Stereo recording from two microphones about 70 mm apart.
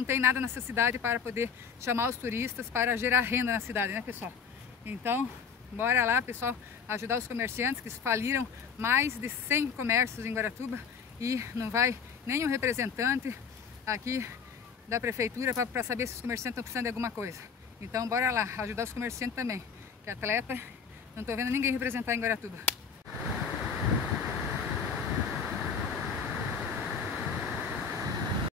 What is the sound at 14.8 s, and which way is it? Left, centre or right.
Speech, right.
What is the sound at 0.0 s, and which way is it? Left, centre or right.
Speech, right.